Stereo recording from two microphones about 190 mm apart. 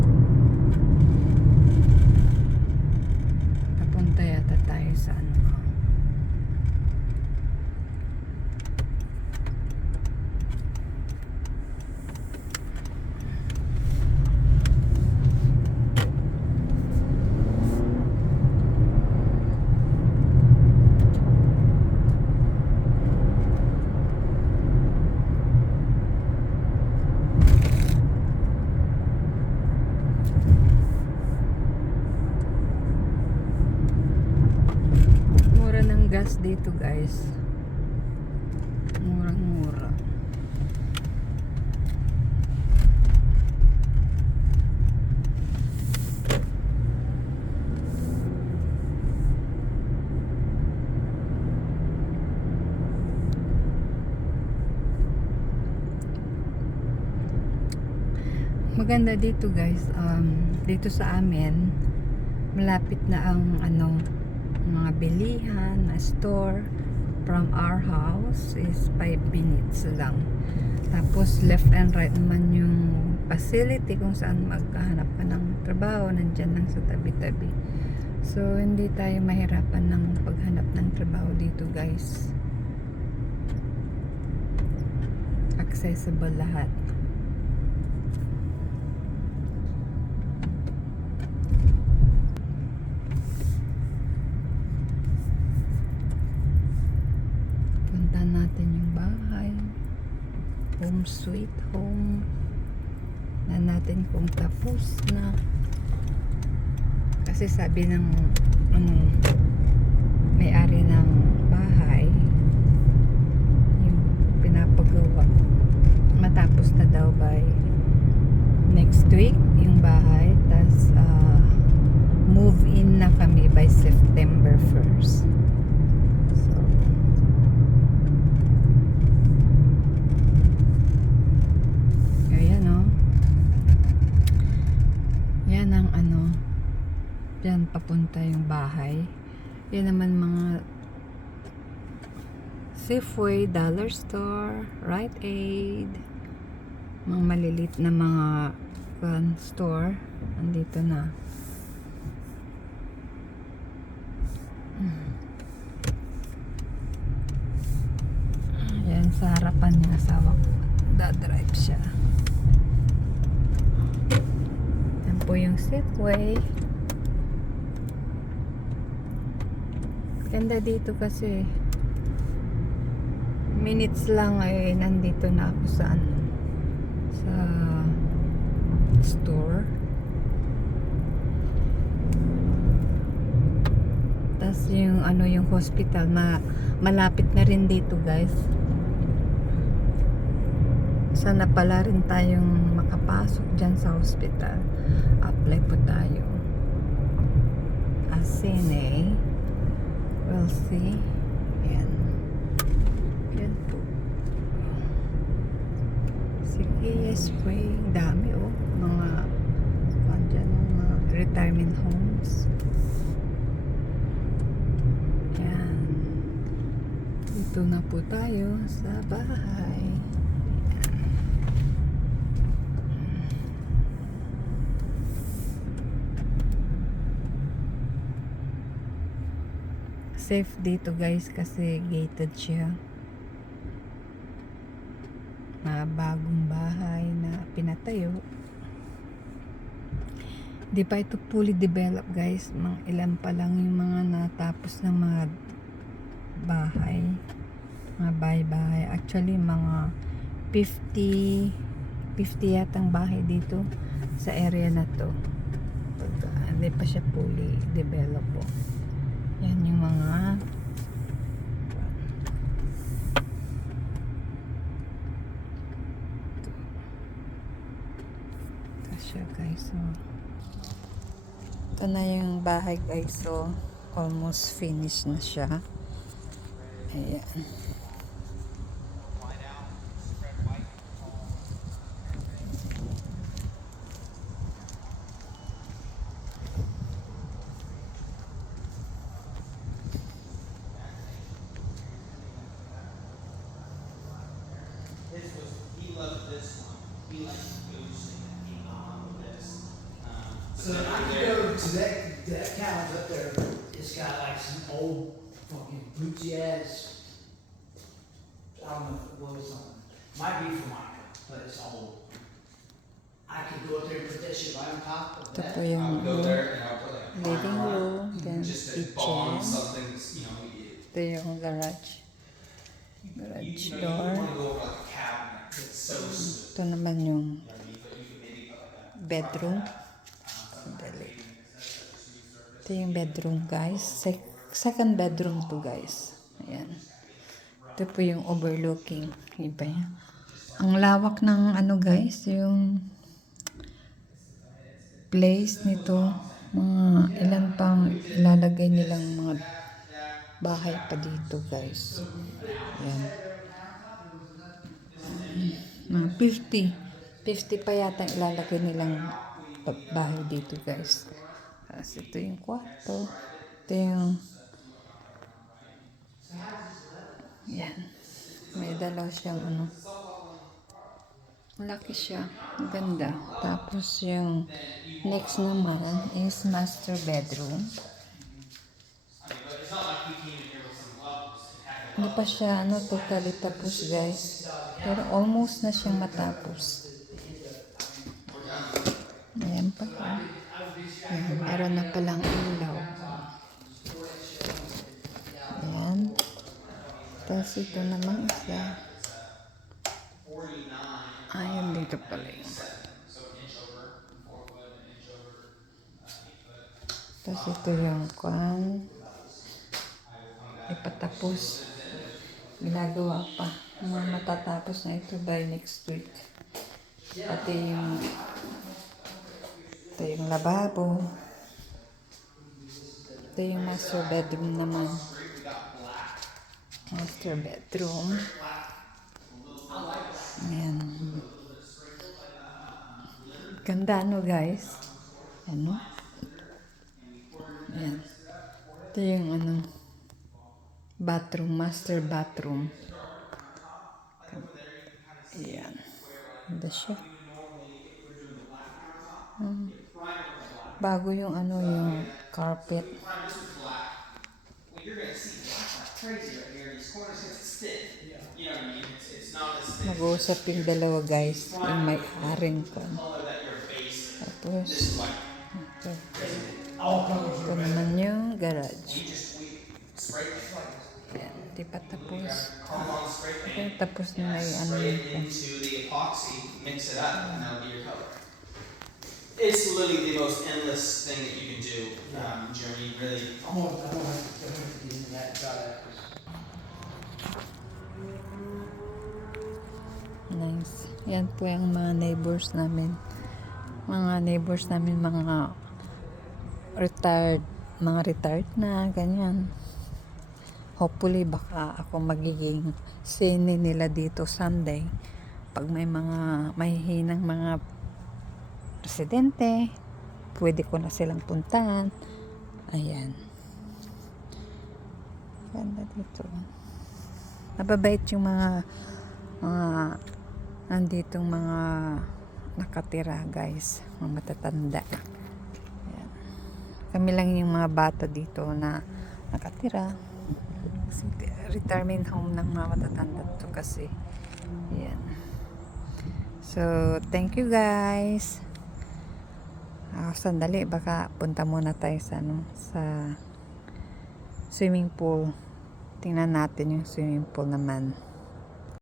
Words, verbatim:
Papunta yata tayo sa ano. Gas dito guys, murang mura. Maganda dito guys, um, dito sa amin malapit na ang ano, mga bilihan, na store. From our house is five minutes lang. Tapos left and right naman yung facility kung saan maghahanap ka ng trabaho, nandyan lang sa tabi-tabi. So hindi tayo mahirapan ng paghanap ng trabaho dito guys. Accessible lahat. Natin yung bahay, home sweet home na natin kung tapos na, kasi sabi ng ano, may-ari ng bahay, yung pinapagawa matapos na daw by next week yung bahay, tas uh, move in na kami by September first. Yan, papunta yung bahay. Yan naman mga Safeway, Dollar Store, Rite Aid, mga malilit na mga uh, store. Andito na. Yan, sa harapan ng asawa ko. Da-drive siya. Yan po yung Safeway. Ganda dito kasi minutes lang ay nandito na ako sa ano, sa store. Tas yung ano, yung hospital ma malapit na rin dito guys. Sana pala rin tayong makapasok dyan sa hospital. Apply po tayo. Asine. We'll see. Yan. Yan po. Sige, yes po. Dami oh. Mga dyan, mga retirement homes. Yan. Dito na po tayo sa bahay. Safe dito guys kasi gated siya. Mga bagong bahay na pinatayo. Di pa ito fully developed guys. Mga ilan pa lang yung mga natapos ng mga bahay. Mga bahay-bahay. Actually mga fifty fifty yatang bahay dito sa area na to. Hindi pa siya fully developed po. Yan yung mga ito siya guys. So ito na yung bahay guys. So almost finished na siya. Ayan. This was, he loved this one. He liked to go sing and he on with this. Um, so I can go to that, that account up there. It's got like some old fucking booty ass. I don't know what it's on. Might be for Micah, but it's old. I could go up there and put that shit right on top of that. I would go there and I would put like a living room, then just to bond something, you know. Ito yung garage. Garage you, you know, door. You want to go over like a cabinet. It's so ito naman yung bedroom. Sandali. Ito yung bedroom, guys. Sec second bedroom to, guys. Ayan. Ito po yung overlooking. Iba yan. Ang lawak ng ano, guys, yung place nito. Mga ilan pang ilalagay nilang mga bahay pa dito, guys. Ayan. Mga fifty. fifty pa yata ilalagay nilang bahay dito, guys. Tapos ito yung kwarto. Ito yung yan. May dalaw siyang ano. Malaki siya. Ganda. Tapos yung next naman is master bedroom. Hindi pa siya ano, totally tapos, guys. Pero almost na siyang matapos. Ayan pa pa. Ayan, meron na palang ilaw. Ayan. Tapos ito naman isa. Ayan dito pala yun. Tapos ito yung kwan. Ipatapos. Ginagawa pa. Mga matatapos na ito by next week. Pati yung ito yung lababo. Ito yung master bedroom naman. Master bedroom. Ayan. Ganda, no, guys? Ano? Ayan. Ito yung ano, bathroom, master bathroom. Ayan. Ganda siya. Hmm. Bago yung ano, yung carpet. Mag-uusap yung dalawa, guys. Yung may aring ko. Tapos ito. Ito naman yung garage. Ayan. Di pa tapos. Okay, tapos na may ano yun po. It's literally the most endless thing that you can do, um, Jeremy, really. Oh, I don't have to do that. Nice. Yan po yung mga neighbors namin. Mga neighbors namin, mga retired, mga retired na, ganyan. Hopefully, baka ako magiging sine nila dito someday. Pag may mga, may hinang mga presidente, pwede ko na silang puntahan. Ayan. Ganda dito. Nababait yung mga mga nanditong mga nakatira, guys, mga matatanda. Ayan. Kami lang yung mga bata dito na nakatira. Kasi retirement home ng mga matatanda to kasi. Ayan. So, thank you, guys. Uh, sandali, baka punta muna tayo sa, ano, sa swimming pool. Tingnan natin yung swimming pool naman.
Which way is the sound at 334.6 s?
25° left (ahead or behind).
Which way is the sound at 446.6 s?
25° left (ahead or behind).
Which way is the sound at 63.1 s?
15° left (ahead or behind).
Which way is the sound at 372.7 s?
5° right (ahead or behind).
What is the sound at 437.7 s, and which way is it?
Speech, 25° left (ahead or behind).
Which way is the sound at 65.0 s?
15° left (ahead or behind).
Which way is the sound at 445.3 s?
10° left (ahead or behind).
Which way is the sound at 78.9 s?
15° left (ahead or behind).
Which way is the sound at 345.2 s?
60° left (ahead or behind).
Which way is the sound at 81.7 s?
15° left (ahead or behind).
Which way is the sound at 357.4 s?
20° left (ahead or behind).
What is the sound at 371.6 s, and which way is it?
Speech, 15° left (ahead or behind).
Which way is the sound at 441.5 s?
20° left (ahead or behind).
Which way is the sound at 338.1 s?
15° left (ahead or behind).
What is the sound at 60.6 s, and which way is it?
Speech, 10° left (ahead or behind).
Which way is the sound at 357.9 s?
20° left (ahead or behind).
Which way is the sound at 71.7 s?
15° left (ahead or behind).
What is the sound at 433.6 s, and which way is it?
A woman's voice, 15° left (ahead or behind).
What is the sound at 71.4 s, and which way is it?
Speech, 15° left (ahead or behind).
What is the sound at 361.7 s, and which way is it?
A woman's voice, 5° left (ahead or behind).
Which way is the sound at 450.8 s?
15° left (ahead or behind).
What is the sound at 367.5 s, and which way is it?
A woman's voice, 15° left (ahead or behind).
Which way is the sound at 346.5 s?
25° left (ahead or behind).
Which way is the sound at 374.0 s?
30° left (ahead or behind).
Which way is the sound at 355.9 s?
25° left (ahead or behind).